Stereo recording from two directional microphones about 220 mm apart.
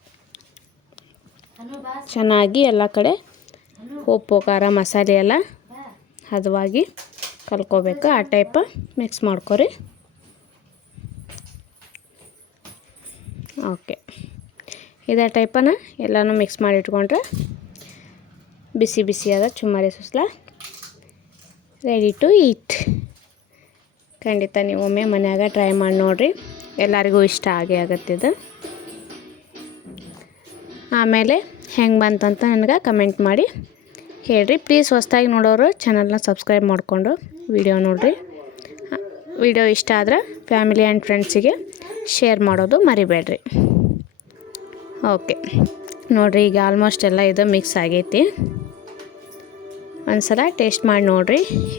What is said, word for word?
ಚೆನ್ನಾಗಿ ಎಲ್ಲ ಕಡೆ ಉಪ್ಪು ಖಾರ ಮಸಾಲೆ ಎಲ್ಲ ಹದವಾಗಿ ಕಲ್ಕೋಬೇಕು. ಆ ಟೈಪ್ ಮಿಕ್ಸ್ ಮಾಡ್ಕೊರಿ. ಓಕೆ, ಇದೇ ಟೈಪನ್ನು ಎಲ್ಲನೂ ಮಿಕ್ಸ್ ಮಾಡಿ ಇಟ್ಕೊಂಡ್ರೆ ಬಿಸಿ ಬಿಸಿಯಾದ ಚುಮ್ಮರಿ ಸುಸ್ಲ ರೆಡಿ ಟು ಈಟ್. ಖಂಡಿತ ನೀವು ಒಮ್ಮೆ ಮನ್ಯಾಗ ಟ್ರೈ ಮಾಡಿ ನೋಡಿರಿ, ಎಲ್ಲರಿಗೂ ಇಷ್ಟ ಆಗೇ ಆಗುತ್ತಿದ್ದು. ಆಮೇಲೆ ಹೆಂಗೆ ಬಂತಂತ ನನಗೆ ಕಮೆಂಟ್ ಮಾಡಿ ಹೇಳ್ರಿ. ಪ್ಲೀಸ್ ಹೊಸದಾಗಿ ನೋಡೋರು ಚಾನಲ್ನ ಸಬ್ಸ್ಕ್ರೈಬ್ ಮಾಡಿಕೊಂಡು ವಿಡಿಯೋ ನೋಡಿರಿ. ವಿಡಿಯೋ ಇಷ್ಟ ಆದ್ರೆ ಫ್ಯಾಮಿಲಿ ಆ್ಯಂಡ್ ಫ್ರೆಂಡ್ಸಿಗೆ ಶೇರ್ ಮಾಡೋದು ಮರಿಬೇಡ್ರಿ. ಓಕೆ ನೋಡಿರಿ, ಈಗ ಆಲ್ಮೋಸ್ಟ್ ಎಲ್ಲ ಇದು ಮಿಕ್ಸ್ ಆಗೈತಿ. ಒಂದು ಸಲ ಟೇಸ್ಟ್ ಮಾಡಿ ನೋಡಿರಿ.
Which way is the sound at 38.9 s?
40° left (ahead or behind).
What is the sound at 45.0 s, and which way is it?
Speech, 40° left (ahead or behind).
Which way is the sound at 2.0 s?
25° left (ahead or behind).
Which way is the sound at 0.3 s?
30° left (ahead or behind).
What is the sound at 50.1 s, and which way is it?
Speech, 35° left (ahead or behind).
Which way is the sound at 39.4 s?
40° left (ahead or behind).